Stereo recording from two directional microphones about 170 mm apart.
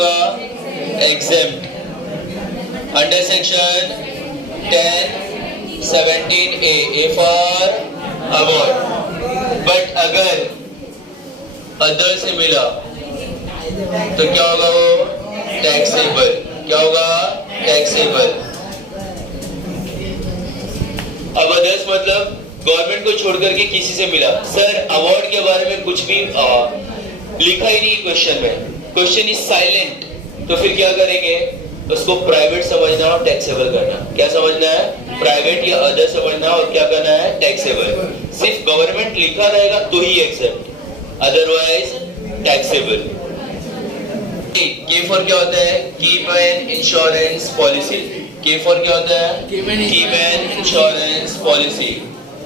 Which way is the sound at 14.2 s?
25° right (ahead or behind).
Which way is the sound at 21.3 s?
45° right (ahead or behind).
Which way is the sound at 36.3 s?
45° right (ahead or behind).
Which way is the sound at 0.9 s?
25° right (ahead or behind).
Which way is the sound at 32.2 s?
50° right (ahead or behind).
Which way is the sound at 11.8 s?
25° right (ahead or behind).